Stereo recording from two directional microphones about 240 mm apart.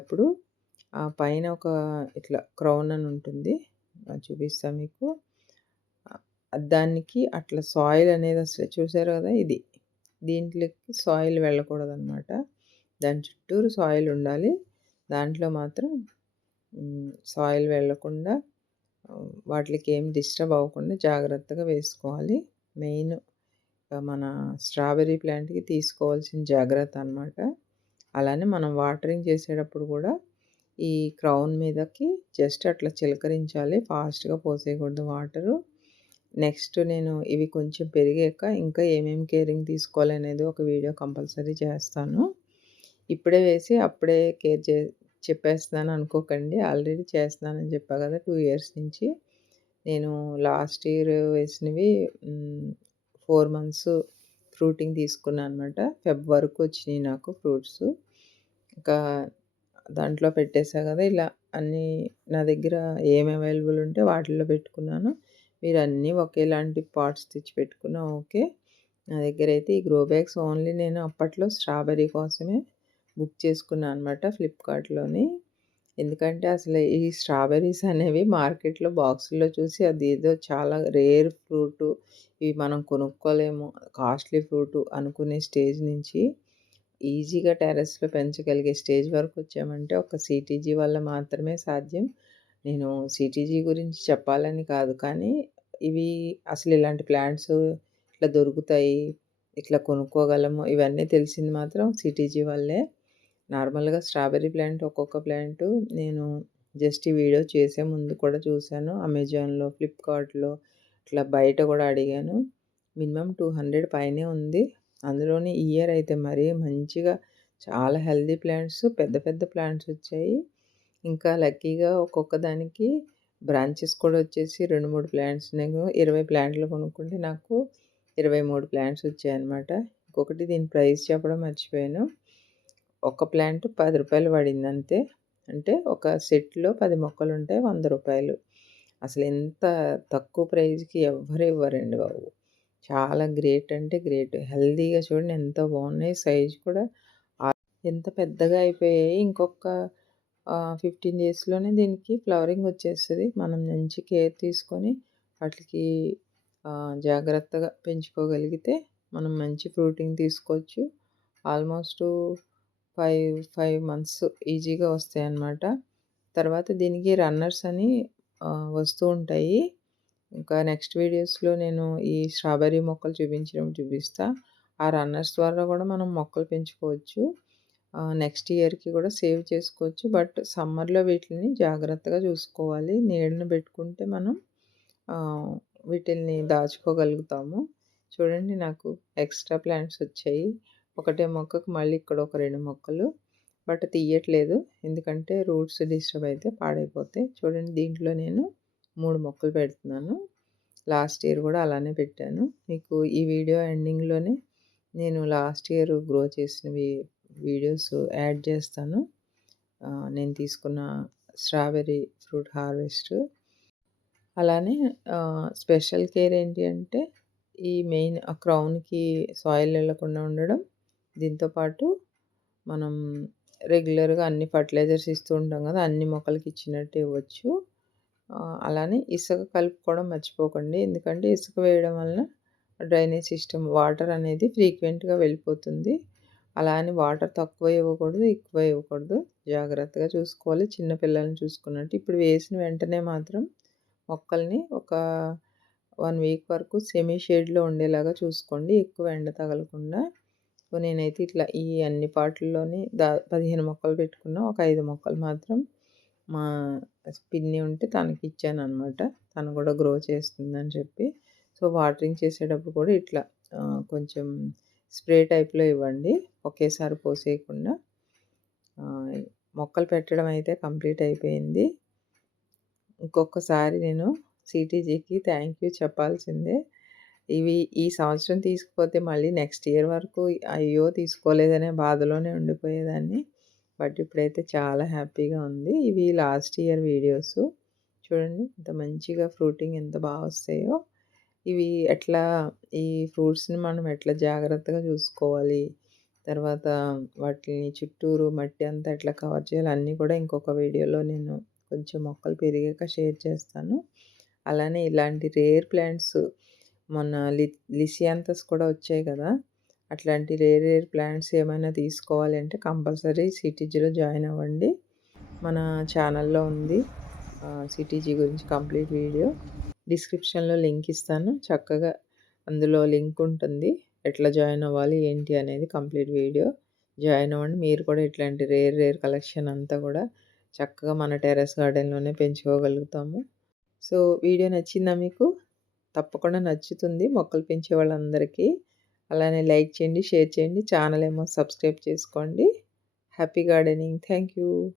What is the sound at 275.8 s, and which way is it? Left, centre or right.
Speech, centre.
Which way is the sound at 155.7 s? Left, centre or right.
Centre.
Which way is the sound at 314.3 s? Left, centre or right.
Centre.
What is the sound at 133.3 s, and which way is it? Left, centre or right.
Speech, centre.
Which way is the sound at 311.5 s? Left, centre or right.
Centre.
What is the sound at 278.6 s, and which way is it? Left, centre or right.
Speech, centre.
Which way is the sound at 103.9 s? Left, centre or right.
Centre.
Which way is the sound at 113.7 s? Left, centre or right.
Centre.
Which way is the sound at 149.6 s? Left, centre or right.
Centre.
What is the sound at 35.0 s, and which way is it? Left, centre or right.
Speech, centre.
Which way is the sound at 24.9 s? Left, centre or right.
Centre.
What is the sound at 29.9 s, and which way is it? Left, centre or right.
Speech, centre.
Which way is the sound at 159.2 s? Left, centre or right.
Right.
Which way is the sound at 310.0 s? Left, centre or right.
Centre.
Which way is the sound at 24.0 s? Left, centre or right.
Centre.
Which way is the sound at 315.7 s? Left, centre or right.
Centre.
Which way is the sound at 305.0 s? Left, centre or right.
Centre.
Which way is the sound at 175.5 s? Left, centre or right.
Centre.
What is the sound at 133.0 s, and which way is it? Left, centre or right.
Speech, centre.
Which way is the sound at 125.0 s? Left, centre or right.
Centre.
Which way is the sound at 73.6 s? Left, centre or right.
Right.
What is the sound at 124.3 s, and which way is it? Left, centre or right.
Speech, centre.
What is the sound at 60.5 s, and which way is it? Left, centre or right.
Speech, centre.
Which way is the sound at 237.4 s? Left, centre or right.
Centre.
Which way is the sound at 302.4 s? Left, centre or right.
Centre.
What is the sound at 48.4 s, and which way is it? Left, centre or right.
Speech, centre.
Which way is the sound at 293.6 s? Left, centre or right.
Centre.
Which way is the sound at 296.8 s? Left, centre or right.
Centre.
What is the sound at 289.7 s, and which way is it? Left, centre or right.
Speech, centre.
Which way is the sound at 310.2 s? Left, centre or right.
Centre.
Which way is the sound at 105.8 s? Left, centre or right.
Centre.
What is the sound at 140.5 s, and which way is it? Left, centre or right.
Speech, right.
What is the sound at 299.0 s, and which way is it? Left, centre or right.
Speech, centre.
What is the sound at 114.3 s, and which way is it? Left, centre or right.
Speech, centre.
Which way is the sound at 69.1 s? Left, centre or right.
Centre.